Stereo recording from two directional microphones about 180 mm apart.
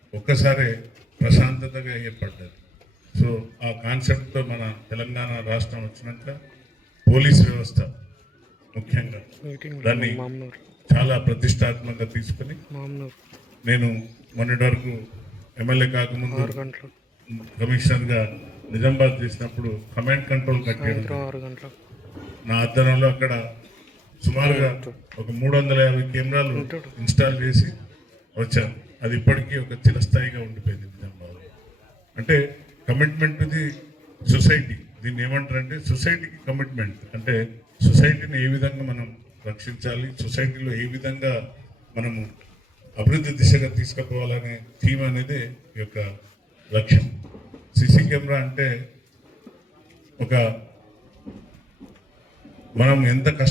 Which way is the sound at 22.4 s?
60° right (ahead or behind).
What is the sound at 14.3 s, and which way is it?
A man's voice, 60° right (ahead or behind).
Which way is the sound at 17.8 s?
60° right (ahead or behind).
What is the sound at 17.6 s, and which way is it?
A man's voice, 60° right (ahead or behind).